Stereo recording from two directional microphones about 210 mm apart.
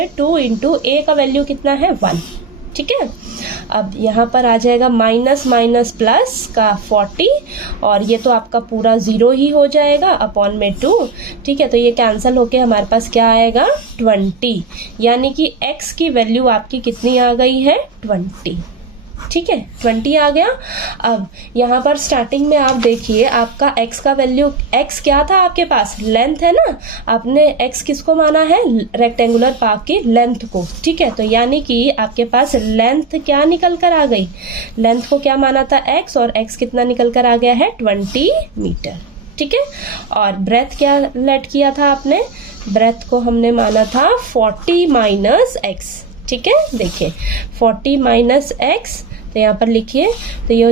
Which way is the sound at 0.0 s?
45° right (ahead or behind).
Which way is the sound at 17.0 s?
45° right (ahead or behind).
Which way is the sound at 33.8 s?
45° right (ahead or behind).